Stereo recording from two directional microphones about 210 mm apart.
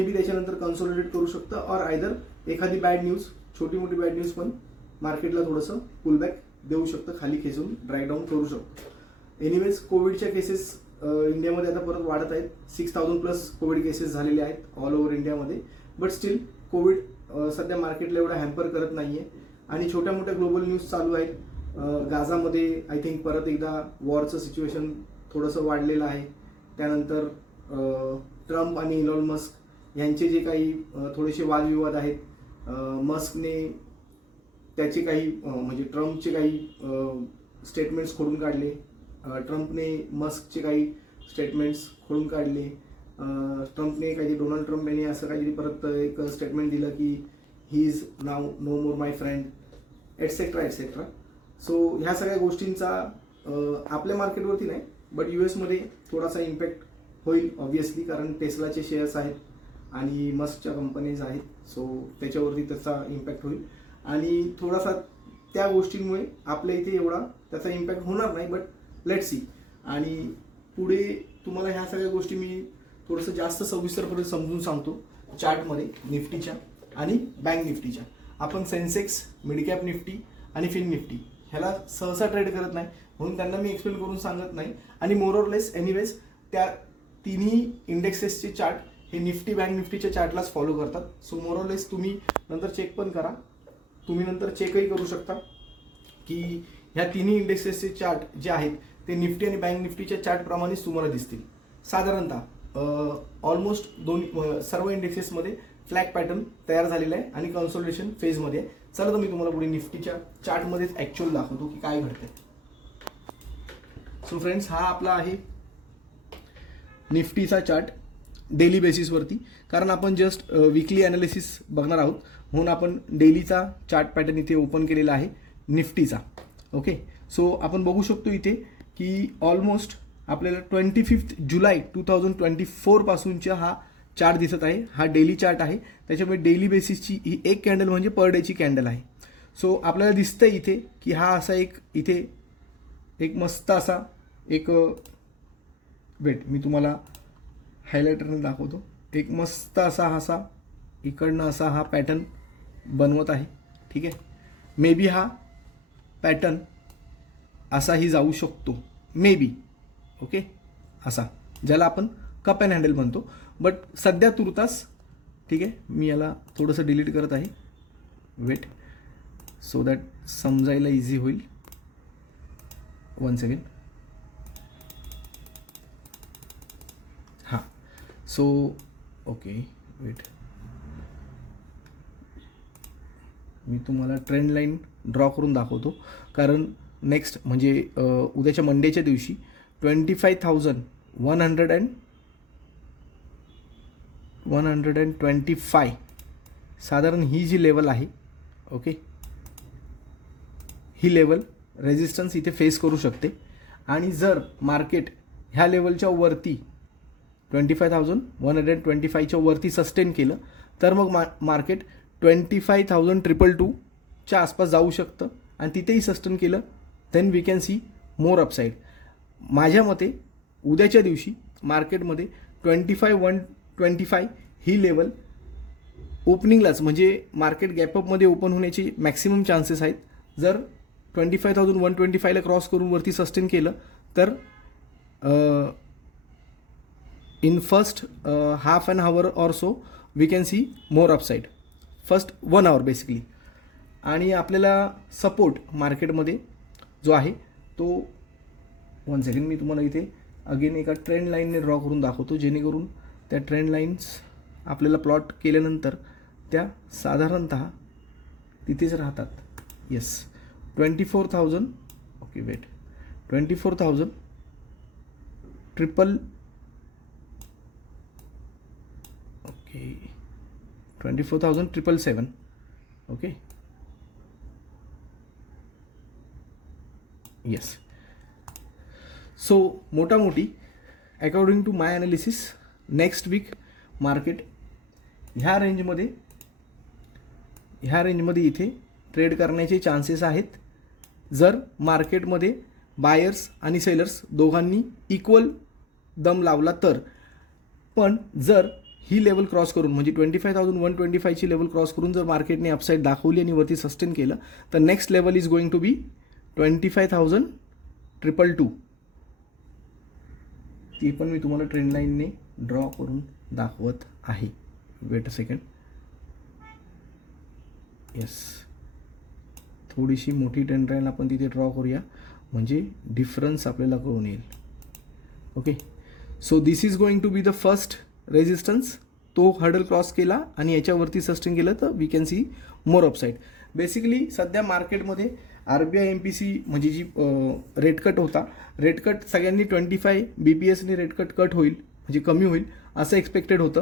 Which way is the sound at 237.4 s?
50° left (ahead or behind).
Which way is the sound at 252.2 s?
50° left (ahead or behind).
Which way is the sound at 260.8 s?
55° left (ahead or behind).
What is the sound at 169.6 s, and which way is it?
Speech, 50° left (ahead or behind).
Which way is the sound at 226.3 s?
50° left (ahead or behind).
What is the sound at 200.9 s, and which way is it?
Speech, 55° left (ahead or behind).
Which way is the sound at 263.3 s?
50° left (ahead or behind).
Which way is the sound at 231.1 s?
50° left (ahead or behind).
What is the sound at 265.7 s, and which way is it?
Speech, 55° left (ahead or behind).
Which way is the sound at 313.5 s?
50° left (ahead or behind).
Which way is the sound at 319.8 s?
50° left (ahead or behind).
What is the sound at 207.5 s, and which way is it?
Speech, 55° left (ahead or behind).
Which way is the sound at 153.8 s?
50° left (ahead or behind).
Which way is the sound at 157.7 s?
50° left (ahead or behind).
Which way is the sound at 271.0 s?
55° left (ahead or behind).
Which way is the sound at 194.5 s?
50° left (ahead or behind).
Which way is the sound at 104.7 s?
10° left (ahead or behind).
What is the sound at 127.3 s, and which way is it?
A man's voice, 50° left (ahead or behind).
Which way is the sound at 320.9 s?
50° left (ahead or behind).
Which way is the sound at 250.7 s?
55° left (ahead or behind).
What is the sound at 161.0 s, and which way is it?
Speech, 50° left (ahead or behind).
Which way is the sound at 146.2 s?
55° left (ahead or behind).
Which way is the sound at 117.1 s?
55° left (ahead or behind).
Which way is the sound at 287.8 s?
55° left (ahead or behind).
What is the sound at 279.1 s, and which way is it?
Speech, 50° left (ahead or behind).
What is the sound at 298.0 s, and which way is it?
Speech, 50° left (ahead or behind).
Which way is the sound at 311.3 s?
50° left (ahead or behind).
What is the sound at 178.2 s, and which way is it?
Speech, 50° left (ahead or behind).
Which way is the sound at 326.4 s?
50° left (ahead or behind).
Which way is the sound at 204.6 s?
50° left (ahead or behind).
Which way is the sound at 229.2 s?
50° left (ahead or behind).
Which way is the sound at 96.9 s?
5° left (ahead or behind).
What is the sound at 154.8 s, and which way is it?
Speech, 50° left (ahead or behind).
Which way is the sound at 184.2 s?
50° left (ahead or behind).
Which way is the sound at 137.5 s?
50° left (ahead or behind).